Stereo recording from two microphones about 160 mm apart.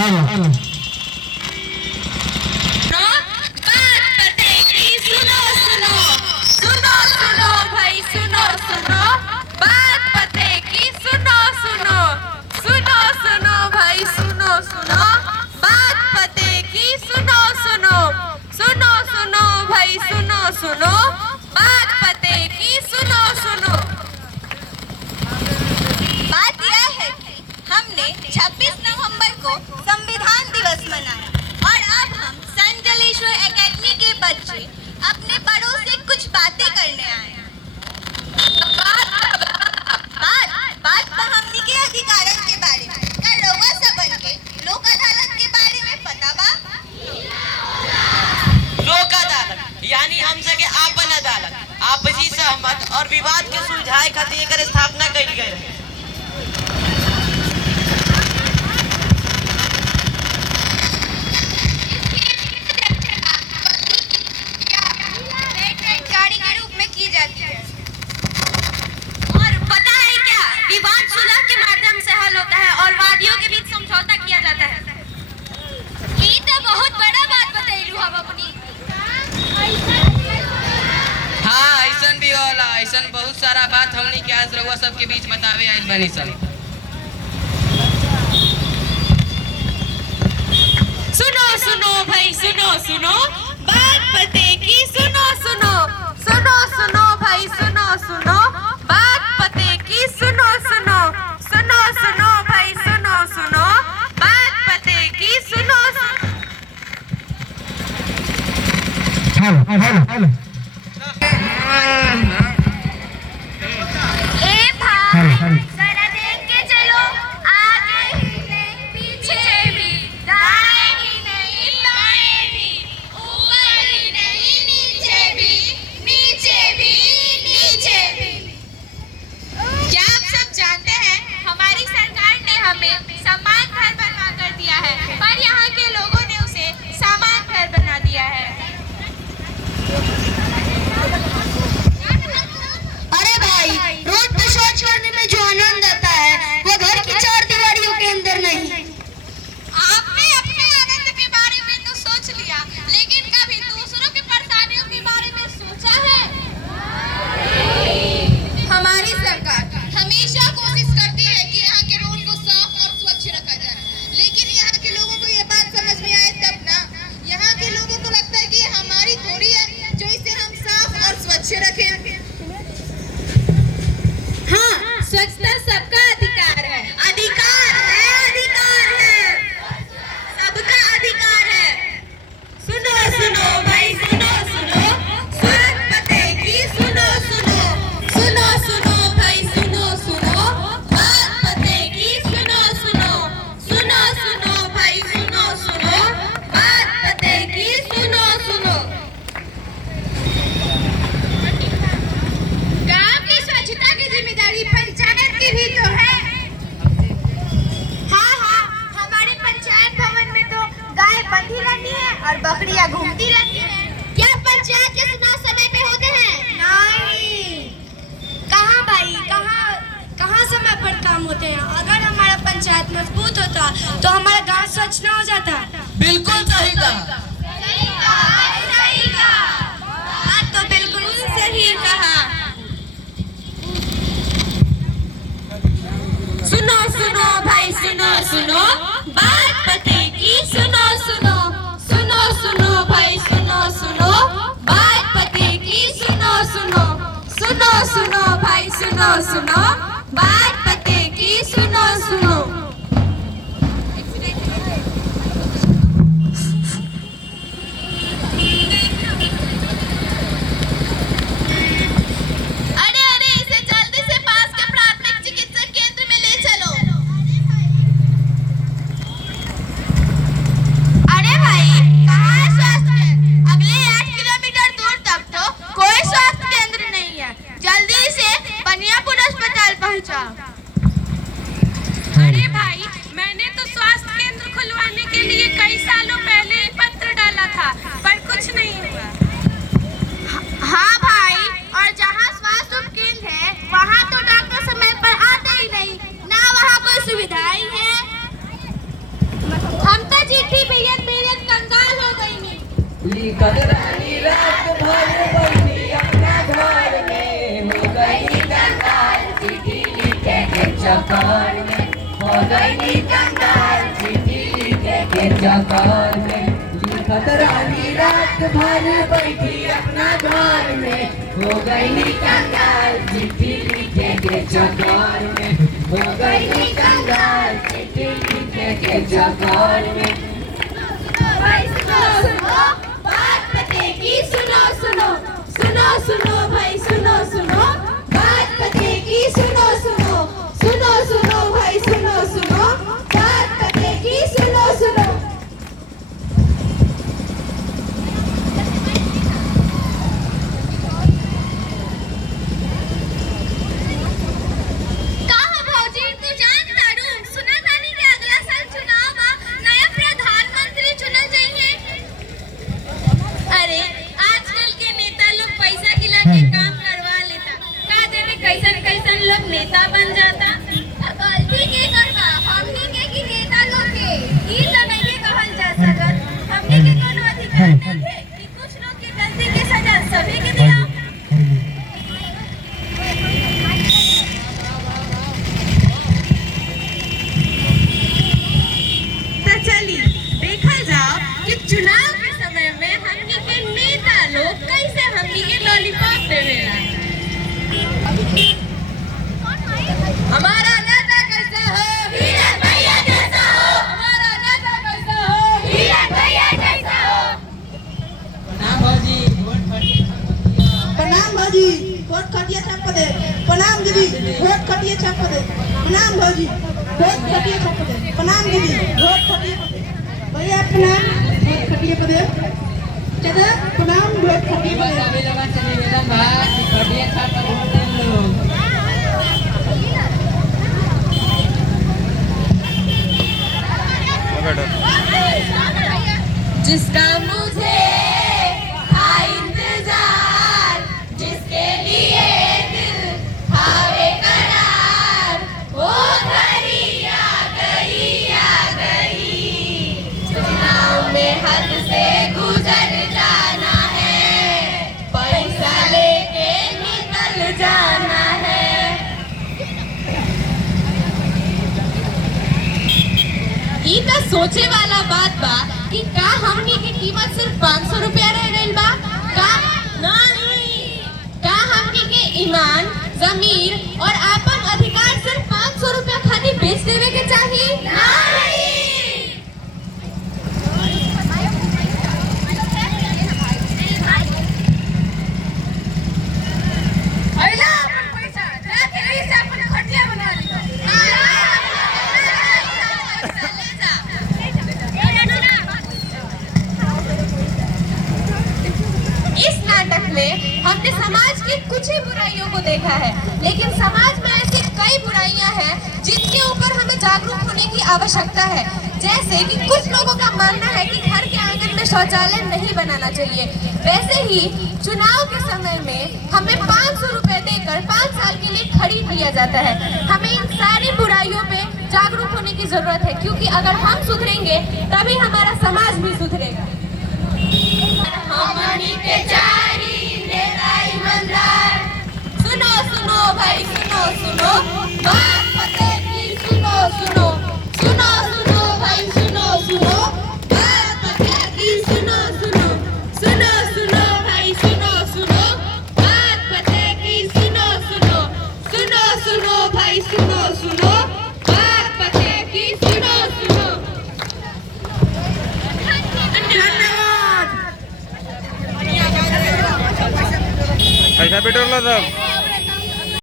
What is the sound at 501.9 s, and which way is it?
Vehicle, 60° right (ahead or behind).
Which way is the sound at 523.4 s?
25° right (ahead or behind).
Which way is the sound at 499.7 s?
60° right (ahead or behind).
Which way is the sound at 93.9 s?
50° right (ahead or behind).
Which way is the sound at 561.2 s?
10° right (ahead or behind).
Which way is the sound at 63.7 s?
60° right (ahead or behind).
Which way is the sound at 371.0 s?
50° right (ahead or behind).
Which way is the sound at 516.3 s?
20° right (ahead or behind).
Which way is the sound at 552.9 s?
65° right (ahead or behind).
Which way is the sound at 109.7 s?
30° right (ahead or behind).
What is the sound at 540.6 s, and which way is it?
Music, 75° right (ahead or behind).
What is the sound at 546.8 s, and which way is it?
Music, 60° right (ahead or behind).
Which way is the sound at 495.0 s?
90° right.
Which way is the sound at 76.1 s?
45° right (ahead or behind).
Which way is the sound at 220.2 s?
45° right (ahead or behind).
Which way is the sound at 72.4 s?
35° right (ahead or behind).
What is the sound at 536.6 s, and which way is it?
Music, 5° right (ahead or behind).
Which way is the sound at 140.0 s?
45° right (ahead or behind).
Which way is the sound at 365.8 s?
90° right.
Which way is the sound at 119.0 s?
25° right (ahead or behind).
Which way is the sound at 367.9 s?
50° right (ahead or behind).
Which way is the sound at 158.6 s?
90° right.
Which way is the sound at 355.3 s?
40° right (ahead or behind).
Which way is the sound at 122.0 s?
45° right (ahead or behind).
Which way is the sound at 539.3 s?
40° right (ahead or behind).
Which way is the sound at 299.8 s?
10° left (ahead or behind).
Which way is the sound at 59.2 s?
35° right (ahead or behind).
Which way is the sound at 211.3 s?
10° right (ahead or behind).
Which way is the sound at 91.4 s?
50° right (ahead or behind).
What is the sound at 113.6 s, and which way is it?
Vehicle, 10° right (ahead or behind).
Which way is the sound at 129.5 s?
70° right (ahead or behind).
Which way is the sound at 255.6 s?
20° right (ahead or behind).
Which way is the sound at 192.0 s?
45° right (ahead or behind).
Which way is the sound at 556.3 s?
90° right.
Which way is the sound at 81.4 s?
45° right (ahead or behind).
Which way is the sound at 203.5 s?
90° right.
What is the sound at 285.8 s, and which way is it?
Vehicle, 5° right (ahead or behind).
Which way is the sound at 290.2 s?
20° right (ahead or behind).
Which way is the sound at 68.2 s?
45° right (ahead or behind).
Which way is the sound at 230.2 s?
45° right (ahead or behind).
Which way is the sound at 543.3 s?
90° right.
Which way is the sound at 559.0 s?
90° right.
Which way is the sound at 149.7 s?
90° right.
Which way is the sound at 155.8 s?
40° right (ahead or behind).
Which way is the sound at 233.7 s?
50° right (ahead or behind).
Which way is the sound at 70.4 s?
40° right (ahead or behind).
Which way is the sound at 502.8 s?
25° right (ahead or behind).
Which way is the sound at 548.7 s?
90° right.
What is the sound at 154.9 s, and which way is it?
Vehicle, 50° right (ahead or behind).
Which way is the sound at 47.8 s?
45° right (ahead or behind).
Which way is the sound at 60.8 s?
50° right (ahead or behind).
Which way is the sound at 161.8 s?
65° right (ahead or behind).